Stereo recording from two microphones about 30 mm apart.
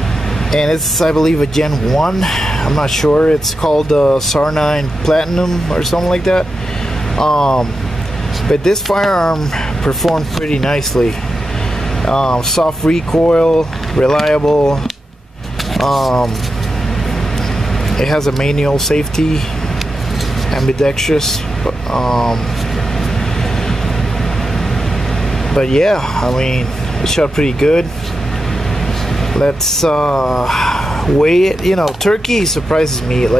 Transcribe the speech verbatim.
and it's, I believe, a Gen one. I'm not sure. It's called the S A R nine Platinum or something like that. Um, but this firearm performed pretty nicely. Um, soft recoil, reliable. Um, it has a manual safety, ambidextrous. Um, but yeah, I mean, it shot pretty good. Let's uh, weigh it. You know, turkey surprises me. Like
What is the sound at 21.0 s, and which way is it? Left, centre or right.
Speech, centre.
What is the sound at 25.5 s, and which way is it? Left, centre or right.
Speech, left.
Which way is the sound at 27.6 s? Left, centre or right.
Left.